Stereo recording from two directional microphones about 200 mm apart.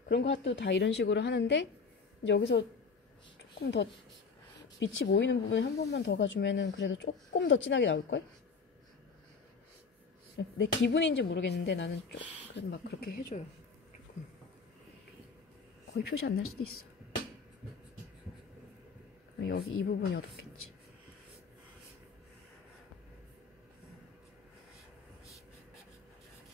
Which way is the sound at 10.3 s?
60° left (ahead or behind).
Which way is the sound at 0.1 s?
60° left (ahead or behind).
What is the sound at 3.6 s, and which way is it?
Speech, 60° left (ahead or behind).